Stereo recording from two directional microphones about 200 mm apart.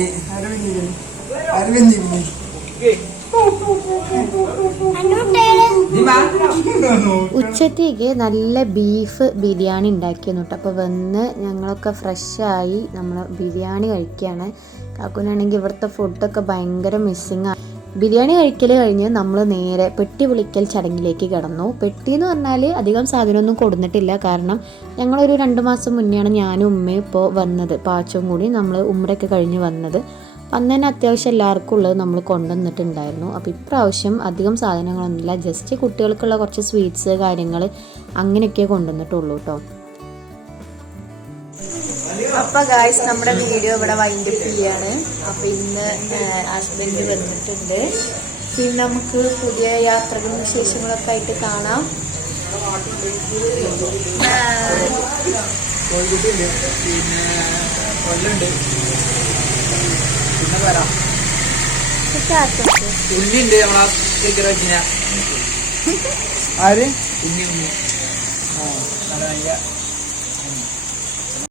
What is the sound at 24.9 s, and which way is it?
A woman's voice, 20° right (ahead or behind).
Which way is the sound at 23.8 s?
40° right (ahead or behind).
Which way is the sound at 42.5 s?
20° left (ahead or behind).